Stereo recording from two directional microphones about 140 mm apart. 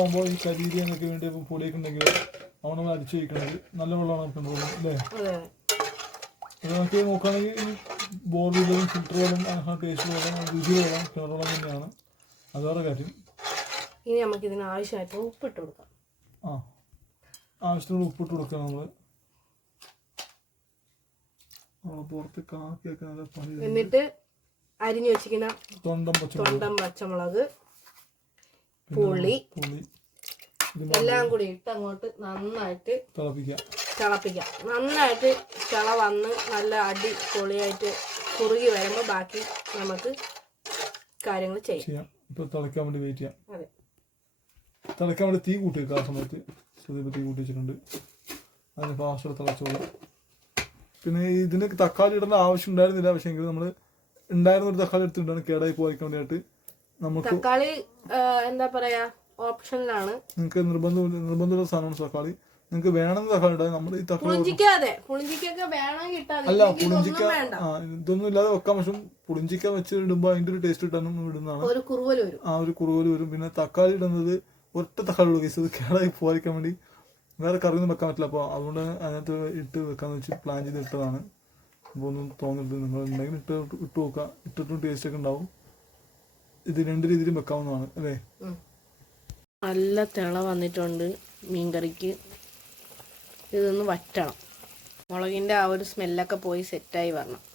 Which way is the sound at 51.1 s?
25° left (ahead or behind).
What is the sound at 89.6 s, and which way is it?
Speech, centre (ahead or behind).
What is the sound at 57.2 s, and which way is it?
Speech, 5° right (ahead or behind).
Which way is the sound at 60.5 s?
25° left (ahead or behind).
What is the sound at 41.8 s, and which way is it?
Speech, 35° left (ahead or behind).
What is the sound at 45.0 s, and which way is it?
Speech, 35° left (ahead or behind).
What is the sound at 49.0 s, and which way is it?
Speech, 30° left (ahead or behind).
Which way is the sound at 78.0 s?
25° left (ahead or behind).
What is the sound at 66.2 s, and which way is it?
Speech, 30° left (ahead or behind).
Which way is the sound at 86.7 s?
20° left (ahead or behind).